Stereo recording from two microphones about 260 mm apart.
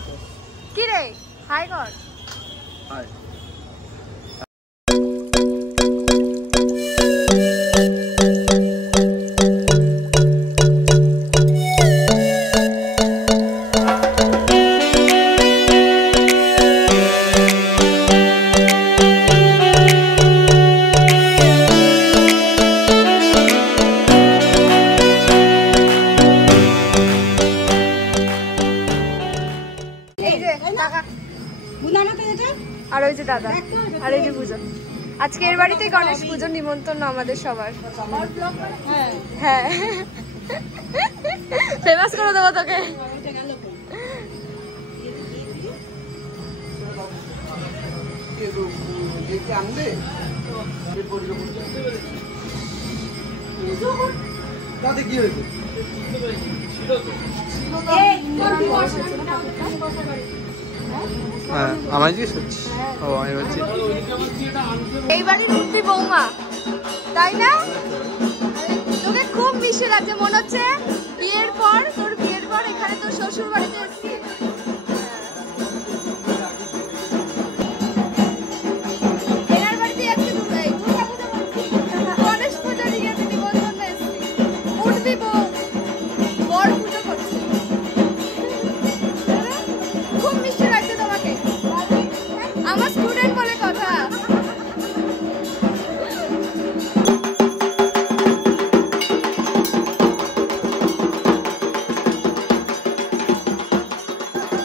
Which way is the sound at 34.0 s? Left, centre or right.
Centre.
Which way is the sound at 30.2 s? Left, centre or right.
Centre.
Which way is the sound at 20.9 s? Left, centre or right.
Centre.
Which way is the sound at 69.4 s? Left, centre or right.
Centre.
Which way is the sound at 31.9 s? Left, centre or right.
Left.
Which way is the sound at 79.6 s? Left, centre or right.
Centre.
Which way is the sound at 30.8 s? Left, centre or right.
Centre.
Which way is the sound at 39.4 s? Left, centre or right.
Centre.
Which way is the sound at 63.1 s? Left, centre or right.
Centre.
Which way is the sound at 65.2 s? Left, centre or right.
Centre.